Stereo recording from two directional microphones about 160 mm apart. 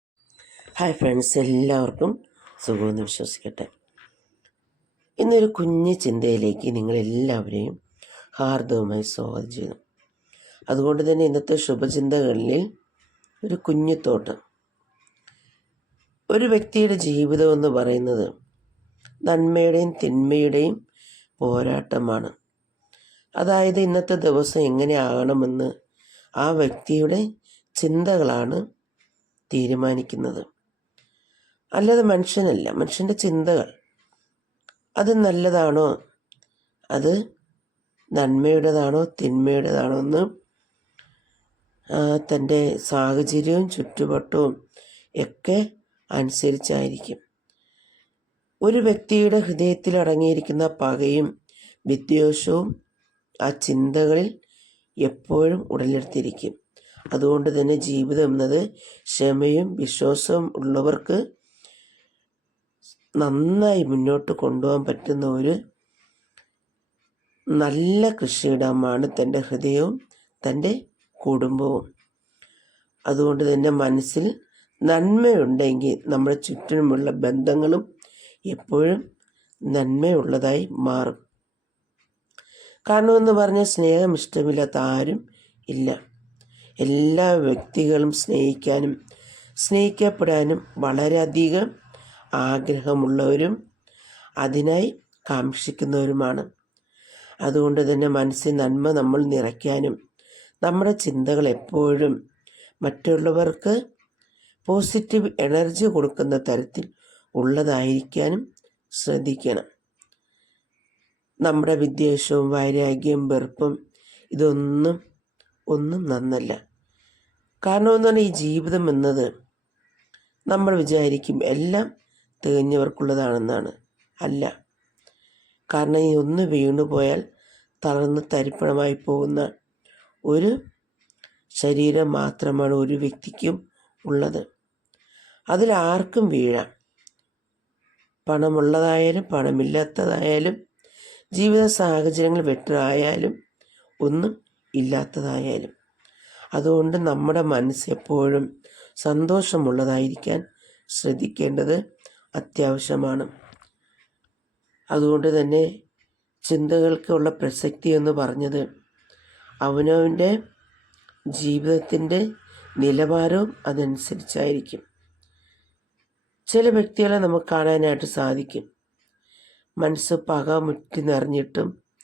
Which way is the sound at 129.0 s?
20° right (ahead or behind).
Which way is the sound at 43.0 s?
20° right (ahead or behind).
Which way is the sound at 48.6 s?
25° right (ahead or behind).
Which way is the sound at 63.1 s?
20° right (ahead or behind).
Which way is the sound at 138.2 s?
25° right (ahead or behind).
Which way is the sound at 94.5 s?
25° right (ahead or behind).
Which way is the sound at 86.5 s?
20° right (ahead or behind).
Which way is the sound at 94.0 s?
25° right (ahead or behind).